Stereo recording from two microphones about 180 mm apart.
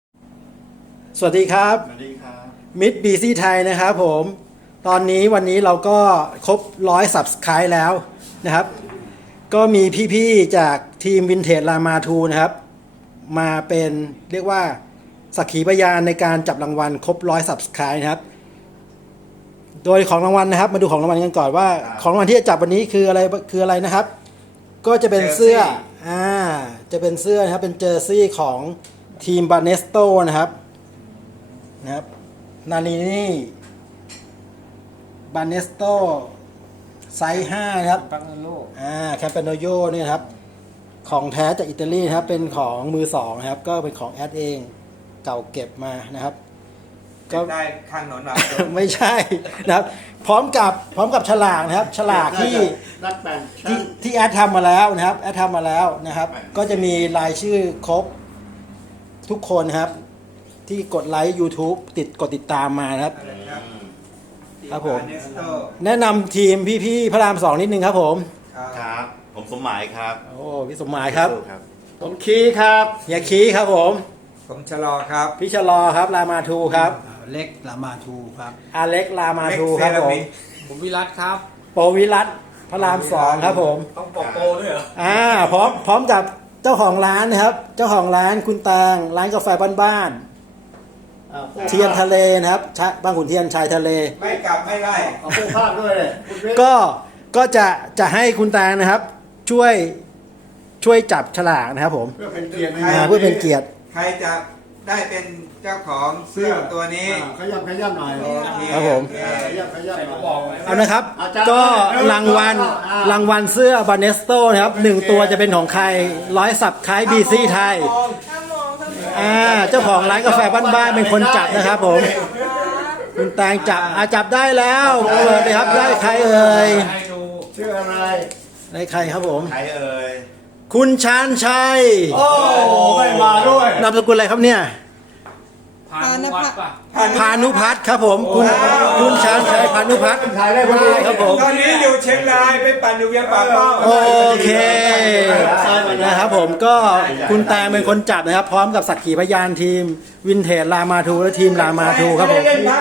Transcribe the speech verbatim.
สวัสดีครับสวัสดีครับมิตรบีซีไทยนะครับผมตอนนี้วันนี้เราก็ครบร้อยซับสไครบ์แล้วนะครับก็มีพี่ๆจากทีมวินเทจรามาทูนะครับมาเป็นเรียกว่าสักขีพยานในการจับรางวัลครบร้อยซับสไครบ์นะครับโดยของรางวัลนะครับมาดูของรางวัลกันก่อนว่าของรางวัลที่จะจับวันนี้คืออะไรคืออะไรนะครับก็จะเป็นเสื้ออ่าจะเป็นเสื้อนะครับเป็นเจอร์ซี่ของทีมบาเนสโตนะครับนะครับนารินีบาเนสโตไซส์ห้านะครับอ่าแคมเปโนโยนี่ครับของแท้จากอิตาลีนะครับเป็นของมือสองนะครับก็เป็นของแอดเองเก่าเก็บมานะครับก็ได้ข้างนนท์ไม่ใช่นะครับพร้อมกับพร้อมกับฉลากนะครับฉลากที่ที่ที่แอดทำมาแล้วนะครับแอดทำมาแล้วนะครับก็จะมีรายชื่อครบทุกคนครับที่กดไลค์ YouTube ติดกดติดตามมานะครับครับผมแนะนำทีมพี่ๆพระรามสองนิดนึงครับผมครับผมสมหมายครับโอ้พี่สมหมายครับผมคีครับเฮียคีครับผมผมชะลอครับพี่ชะลอครับรามาทูครับเล็กรามาทูครับอาเล็กรามาทูครับผมผมวิรัตครับโปวิรัตพระรามสองครับผมต้องปกโปด้วยเหรออ่าพร้อมพร้อมกับเจ้าของร้านนะครับเจ้าของร้านคุณแตงร้านกาแฟบ้านๆเทียนทะเลนะครับบางขุนเทียนชายทะเลไม่กลับไม่ไล่เอาเสื้อผ้าด้วยก็ก็จะจะให้คุณแตงนะครับช่วยช่วยจับฉลากนะครับผมเพื่อเป็นเกียรติเพื่อเป็นเกียรติใครจะได้เป็นเจ้าของเสื้อตัวนี้ขยับขยับหน่อยครับผมขยับขยับหน่อยเอานะครับก็รางวัลรางวัลเสื้อบาเนสโตนะครับหนึ่งตัวจะเป็นของใครร้อยสับคล้ายบีซีไทยอ่าเจ้าของร้านกาแฟบ้านๆเป็นคนจับนะครับผมคุณแตงจับอาจับได้แล้วเปิดเลยครับได้ใครเอ่ยชื่ออะไรได้ใครครับผมใครเอ่ยคุณชาญชัยโอ้ไม่มาด้วยนามสกุลอะไรครับเนี่ยพานุพัฒน์พานุพัฒน์ครับผมคุณคุณชาญชัยพานุพัฒน์ถ่ายได้พอดีครับผมตอนนี้อยู่เชียงรายไปปั่นอยู่เวียงป่าเป้าโอเคนะครับผมก็คุณแตงเป็นคนจับนะครับพร้อมกับสักขีพยานทีมวินเทจรามาทูและทีมรามาทูครับผม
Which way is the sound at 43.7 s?
10° left (ahead or behind).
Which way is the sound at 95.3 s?
5° right (ahead or behind).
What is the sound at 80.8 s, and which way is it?
Speech, 20° right (ahead or behind).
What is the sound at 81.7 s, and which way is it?
A man's voice, 10° left (ahead or behind).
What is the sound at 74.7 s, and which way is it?
Speech, 10° right (ahead or behind).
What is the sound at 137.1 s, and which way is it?
Speech, 5° right (ahead or behind).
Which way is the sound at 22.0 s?
Centre (ahead or behind).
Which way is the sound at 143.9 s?
Centre (ahead or behind).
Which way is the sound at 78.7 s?
10° left (ahead or behind).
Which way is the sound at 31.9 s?
5° left (ahead or behind).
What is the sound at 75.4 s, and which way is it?
A man's voice, 10° left (ahead or behind).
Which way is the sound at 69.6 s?
Centre (ahead or behind).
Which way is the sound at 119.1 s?
5° right (ahead or behind).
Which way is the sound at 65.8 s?
Centre (ahead or behind).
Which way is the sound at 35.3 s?
5° left (ahead or behind).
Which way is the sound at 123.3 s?
5° right (ahead or behind).